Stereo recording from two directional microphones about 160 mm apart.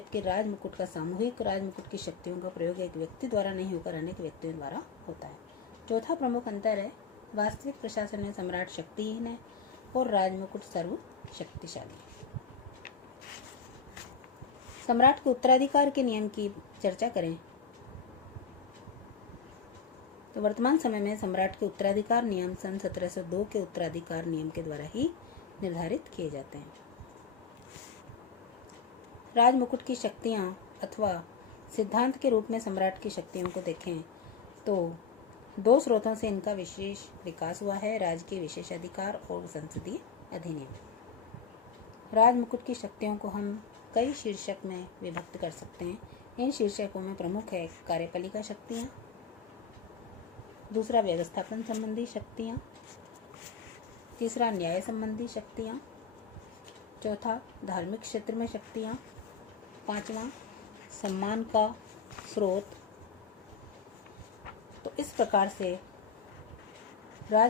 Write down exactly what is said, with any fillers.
के राज मुकुट का सामूहिक राज मुकुट की शक्तियों का प्रयोग एक व्यक्ति द्वारा नहीं होकर अनेक व्यक्तियों द्वारा होता है। चौथा प्रमुख अंतर है वास्तविक प्रशासन में सम्राट शक्तिहीन है और राज मुकुट सर्व शक्तिशाली। सम्राट के उत्तराधिकार के नियम की चर्चा करें तो वर्तमान समय में सम्राट के उत्तराधिकार नियम सन सत्रह सौ दो के उत्तराधिकार नियम के द्वारा ही निर्धारित किए जाते हैं। राज मुकुट की शक्तियाँ अथवा सिद्धांत के रूप में सम्राट की शक्तियों को देखें तो दो स्रोतों से इनका विशेष विकास हुआ है, राजकीय विशेषाधिकार और संसदीय अधिनियम। राज मुकुट की शक्तियों को हम कई शीर्षक में विभक्त कर सकते हैं। इन शीर्षकों में प्रमुख है कार्यपालिका शक्तियाँ, दूसरा व्यवस्थापन संबंधी शक्तियाँ, तीसरा न्याय संबंधी शक्तियाँ, चौथा धार्मिक क्षेत्र में शक्तियाँ, पांचवा सम्मान का स्रोत। तो इस प्रकार से राज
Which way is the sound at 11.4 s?
60° left (ahead or behind).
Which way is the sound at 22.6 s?
65° left (ahead or behind).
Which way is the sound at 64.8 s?
65° left (ahead or behind).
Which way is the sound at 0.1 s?
70° left (ahead or behind).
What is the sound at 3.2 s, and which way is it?
Speech, 65° left (ahead or behind).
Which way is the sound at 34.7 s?
65° left (ahead or behind).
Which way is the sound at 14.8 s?
65° left (ahead or behind).